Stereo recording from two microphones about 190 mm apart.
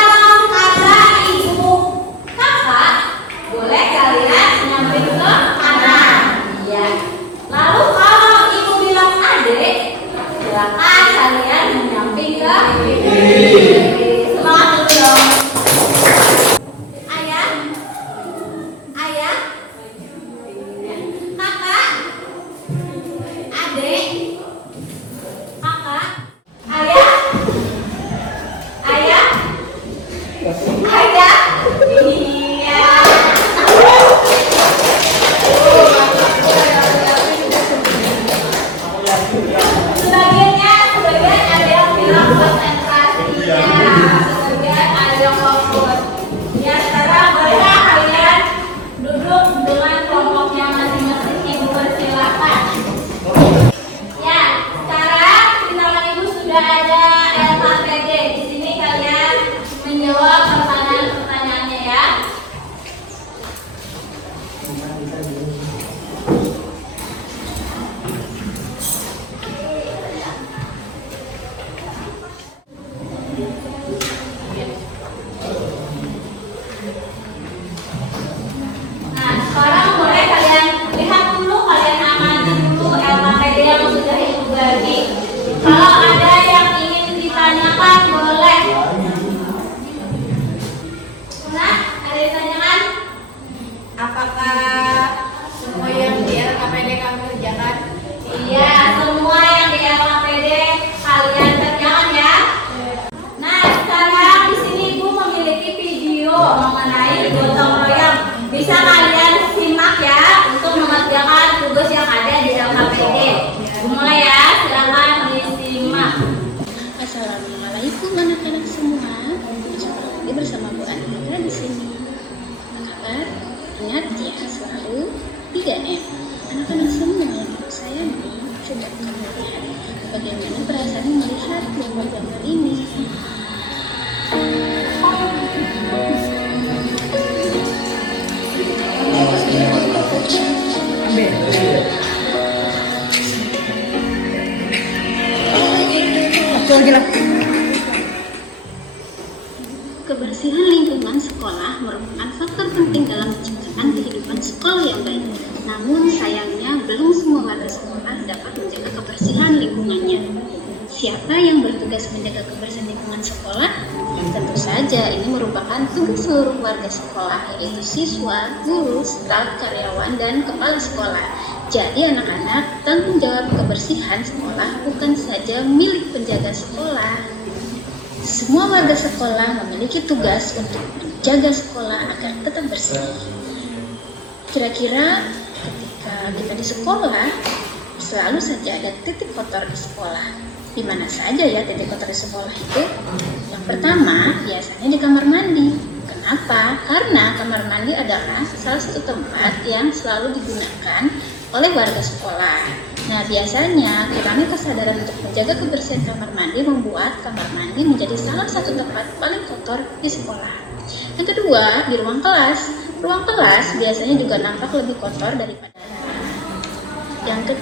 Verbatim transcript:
Assalamualaikum anak-anak semua. Jumpa lagi bersama Bu Andika di sini. Apa kabar? Ingat ya, selalu tiga M. Anak-anak semua yang aku sayangi, coba kamu lihat bagaimana perasaan melihat gambar-gambar ini. Kebersihan lingkungan sekolah merupakan faktor penting dalam menciptakan kehidupan sekolah yang baik. Namun sayangnya belum semua warga sekolah dapat menjaga kebersihan lingkungannya. Siapa yang bertugas menjaga kebersihan lingkungan sekolah? Tentu saja ini merupakan tugas seluruh warga sekolah, yaitu siswa, guru, staf, karyawan, dan kepala sekolah. Jadi anak-anak, tanggung jawab kebersihan sekolah bukan saja milik penjaga sekolah. Semua warga sekolah memiliki tugas untuk menjaga sekolah agar tetap bersih. Kira-kira ketika kita di sekolah, selalu saja ada titik kotor di sekolah. Di mana saja ya titik kotor di sekolah itu? Yang pertama, biasanya di kamar mandi. Kenapa? Karena kamar mandi adalah salah satu tempat yang selalu digunakan oleh warga sekolah. Nah, biasanya kurangnya kesadaran untuk menjaga kebersihan kamar mandi membuat kamar mandi menjadi salah satu tempat paling kotor di sekolah. Yang kedua, di ruang kelas. Ruang kelas biasanya juga nampak lebih kotor daripada. Yang ketiga,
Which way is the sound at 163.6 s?
25° left (ahead or behind).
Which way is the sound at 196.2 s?
20° left (ahead or behind).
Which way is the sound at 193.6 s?
20° left (ahead or behind).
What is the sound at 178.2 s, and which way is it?
A woman's voice, 20° left (ahead or behind).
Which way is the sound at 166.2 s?
20° left (ahead or behind).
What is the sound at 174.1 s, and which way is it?
A woman's voice, 20° left (ahead or behind).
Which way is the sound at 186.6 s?
20° left (ahead or behind).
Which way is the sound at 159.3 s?
25° left (ahead or behind).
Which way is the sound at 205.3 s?
20° left (ahead or behind).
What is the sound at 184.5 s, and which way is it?
A woman's voice, 20° left (ahead or behind).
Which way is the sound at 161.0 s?
30° left (ahead or behind).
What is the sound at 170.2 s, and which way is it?
A woman's voice, 20° left (ahead or behind).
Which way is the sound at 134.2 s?
20° left (ahead or behind).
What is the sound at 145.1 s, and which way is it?
Music, 35° left (ahead or behind).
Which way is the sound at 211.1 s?
20° left (ahead or behind).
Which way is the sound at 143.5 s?
35° left (ahead or behind).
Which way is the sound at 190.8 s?
20° left (ahead or behind).